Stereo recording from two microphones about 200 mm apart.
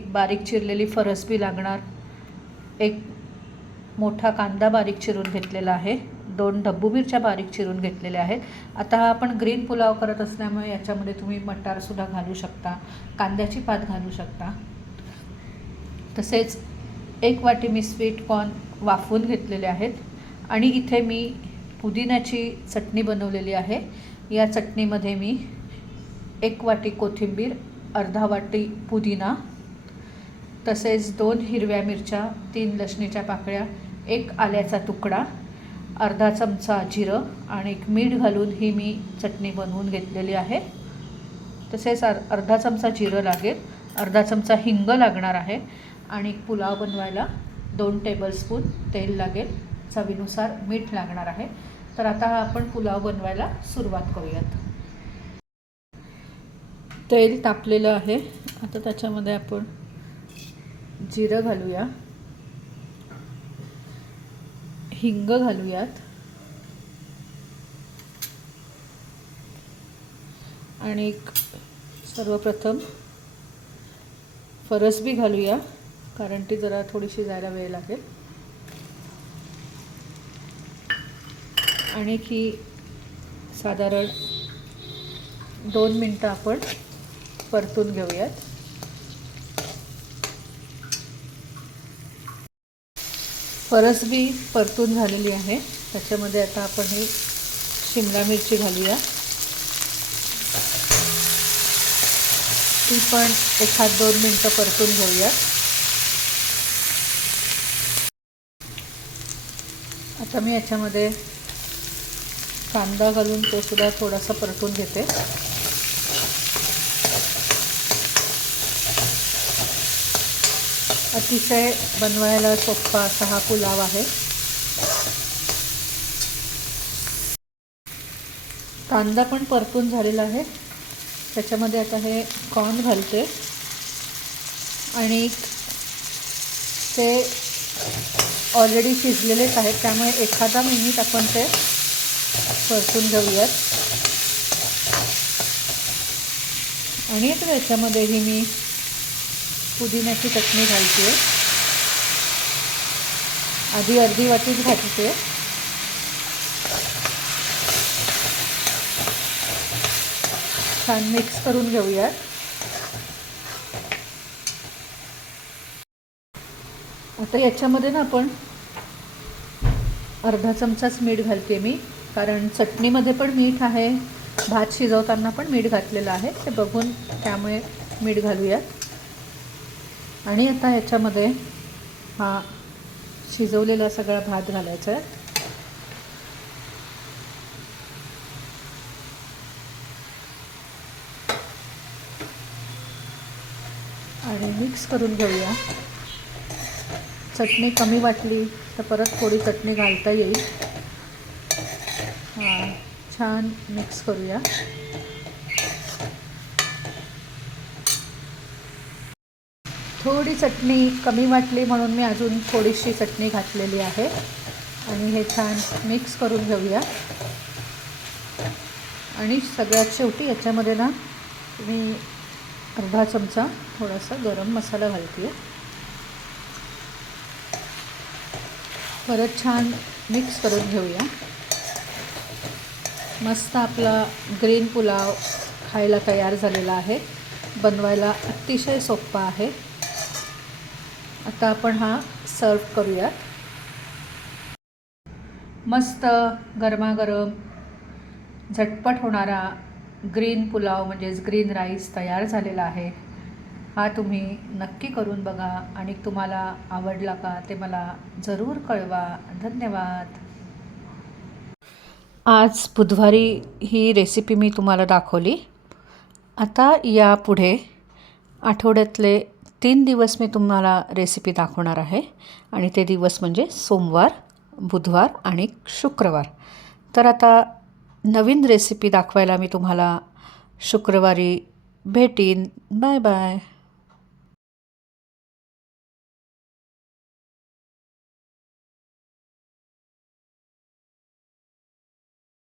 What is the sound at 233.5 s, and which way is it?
A woman's voice, 20° right (ahead or behind).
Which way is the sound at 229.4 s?
15° right (ahead or behind).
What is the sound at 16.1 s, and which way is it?
A woman's voice, 5° right (ahead or behind).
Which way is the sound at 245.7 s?
5° right (ahead or behind).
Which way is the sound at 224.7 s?
10° right (ahead or behind).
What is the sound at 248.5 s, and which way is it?
A woman's voice, 5° right (ahead or behind).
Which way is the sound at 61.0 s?
15° right (ahead or behind).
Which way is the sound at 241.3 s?
15° right (ahead or behind).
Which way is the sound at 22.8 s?
Centre (ahead or behind).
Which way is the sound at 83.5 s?
30° right (ahead or behind).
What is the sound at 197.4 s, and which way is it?
A woman's voice, 15° right (ahead or behind).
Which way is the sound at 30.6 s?
Centre (ahead or behind).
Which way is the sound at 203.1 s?
10° right (ahead or behind).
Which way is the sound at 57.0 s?
25° right (ahead or behind).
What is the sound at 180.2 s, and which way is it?
A woman's voice, 15° right (ahead or behind).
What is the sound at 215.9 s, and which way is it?
Speech, 15° right (ahead or behind).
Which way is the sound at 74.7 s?
25° right (ahead or behind).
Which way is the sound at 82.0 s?
30° right (ahead or behind).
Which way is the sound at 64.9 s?
30° right (ahead or behind).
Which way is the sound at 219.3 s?
20° right (ahead or behind).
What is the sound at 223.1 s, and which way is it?
Speech, 20° right (ahead or behind).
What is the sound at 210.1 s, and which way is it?
Speech, 15° right (ahead or behind).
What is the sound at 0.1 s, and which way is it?
A woman's voice, 5° right (ahead or behind).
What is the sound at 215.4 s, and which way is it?
Speech, centre (ahead or behind).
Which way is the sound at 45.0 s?
Centre (ahead or behind).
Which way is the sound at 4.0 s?
5° right (ahead or behind).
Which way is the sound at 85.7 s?
15° right (ahead or behind).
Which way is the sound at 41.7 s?
Centre (ahead or behind).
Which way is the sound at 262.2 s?
30° right (ahead or behind).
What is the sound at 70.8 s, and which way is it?
A woman's voice, 30° right (ahead or behind).